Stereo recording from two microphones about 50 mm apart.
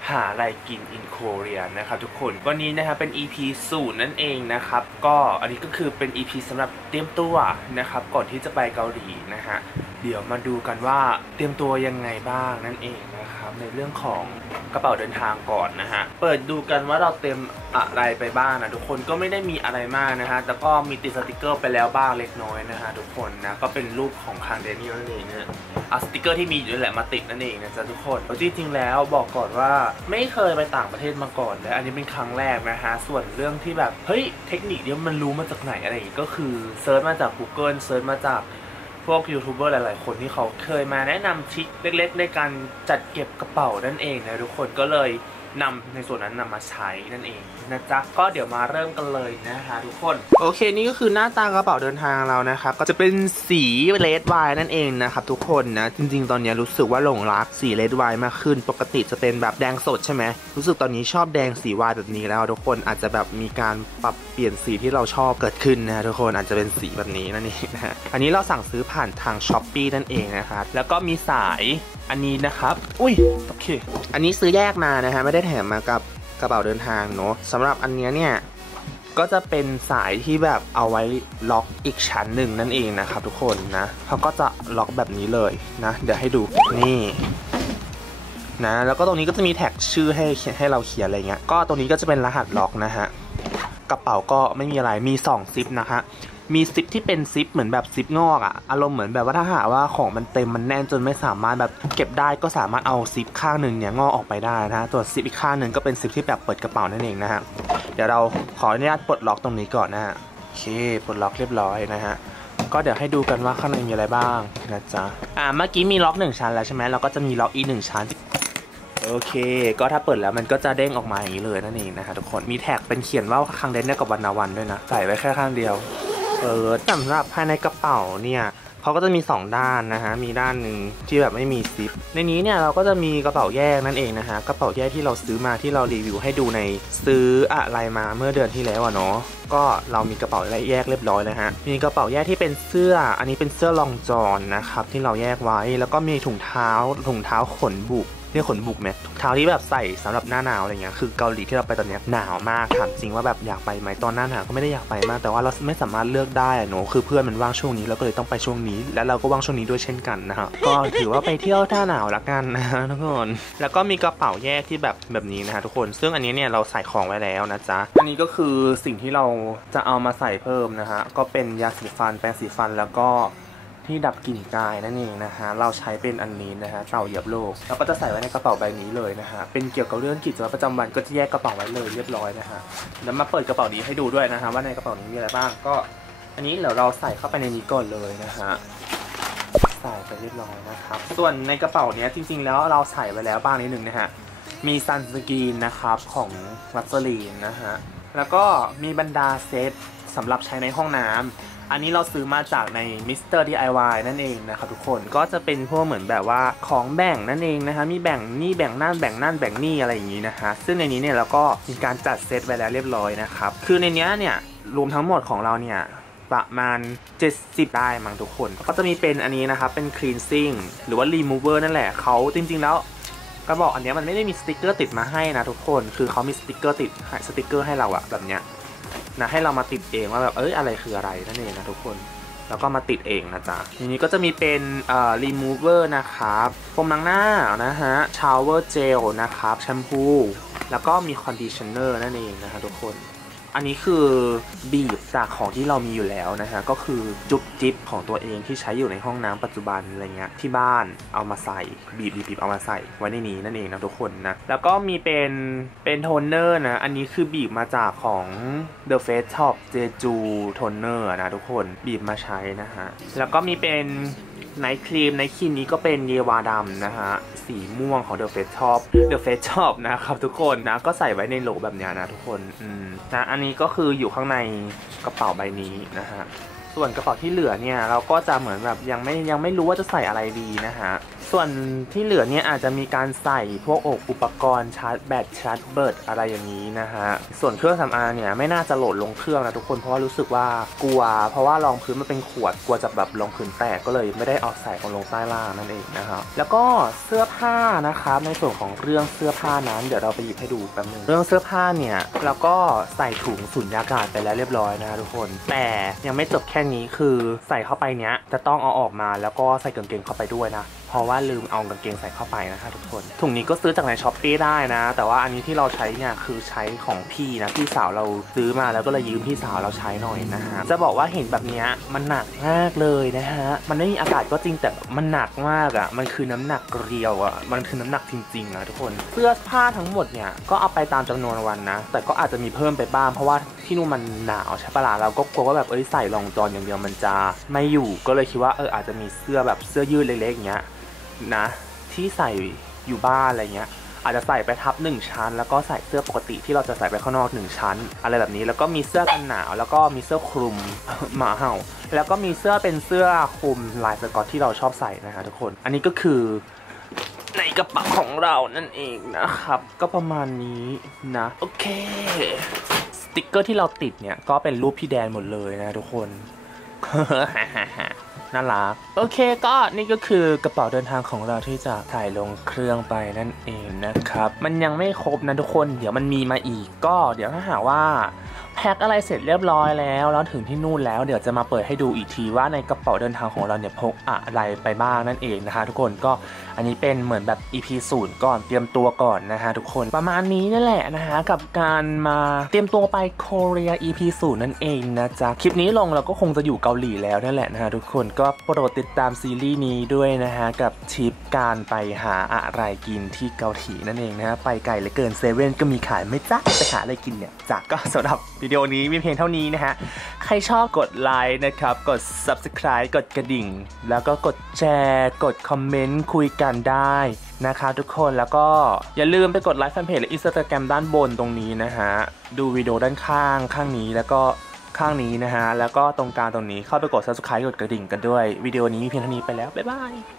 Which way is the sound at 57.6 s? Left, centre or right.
Centre.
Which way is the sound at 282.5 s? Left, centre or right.
Centre.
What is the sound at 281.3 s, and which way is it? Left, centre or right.
Speech, left.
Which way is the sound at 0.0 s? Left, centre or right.
Centre.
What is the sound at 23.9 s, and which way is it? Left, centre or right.
Speech, centre.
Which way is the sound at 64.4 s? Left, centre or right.
Centre.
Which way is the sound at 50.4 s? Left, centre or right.
Centre.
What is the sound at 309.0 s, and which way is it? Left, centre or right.
Speech, centre.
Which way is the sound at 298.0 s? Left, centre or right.
Centre.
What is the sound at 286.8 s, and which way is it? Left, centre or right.
Speech, centre.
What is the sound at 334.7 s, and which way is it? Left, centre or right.
Speech, centre.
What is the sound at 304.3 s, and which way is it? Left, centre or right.
Speech, centre.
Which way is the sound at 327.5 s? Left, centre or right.
Centre.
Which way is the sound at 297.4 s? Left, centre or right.
Left.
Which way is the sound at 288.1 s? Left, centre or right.
Centre.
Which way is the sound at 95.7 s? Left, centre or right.
Centre.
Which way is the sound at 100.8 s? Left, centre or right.
Left.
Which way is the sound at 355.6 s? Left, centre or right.
Left.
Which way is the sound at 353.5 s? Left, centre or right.
Centre.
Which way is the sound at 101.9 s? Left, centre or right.
Centre.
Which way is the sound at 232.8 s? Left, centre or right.
Centre.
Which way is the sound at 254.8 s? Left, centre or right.
Centre.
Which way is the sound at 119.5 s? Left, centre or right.
Centre.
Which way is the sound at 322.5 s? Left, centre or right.
Centre.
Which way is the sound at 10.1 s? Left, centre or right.
Centre.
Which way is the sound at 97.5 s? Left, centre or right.
Centre.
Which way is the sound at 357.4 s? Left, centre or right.
Left.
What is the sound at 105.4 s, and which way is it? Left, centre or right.
Speech, centre.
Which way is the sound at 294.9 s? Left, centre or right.
Centre.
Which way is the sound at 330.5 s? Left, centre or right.
Centre.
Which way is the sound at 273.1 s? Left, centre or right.
Left.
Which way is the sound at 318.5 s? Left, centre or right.
Centre.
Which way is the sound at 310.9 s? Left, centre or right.
Centre.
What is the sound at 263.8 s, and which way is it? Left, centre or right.
Speech, centre.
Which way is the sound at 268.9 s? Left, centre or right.
Centre.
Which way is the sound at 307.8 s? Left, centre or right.
Centre.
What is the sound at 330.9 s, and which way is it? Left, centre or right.
Speech, centre.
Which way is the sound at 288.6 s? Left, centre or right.
Centre.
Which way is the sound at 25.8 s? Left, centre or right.
Centre.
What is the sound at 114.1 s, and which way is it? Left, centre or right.
Speech, centre.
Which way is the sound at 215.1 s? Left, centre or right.
Centre.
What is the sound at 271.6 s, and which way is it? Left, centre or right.
Speech, centre.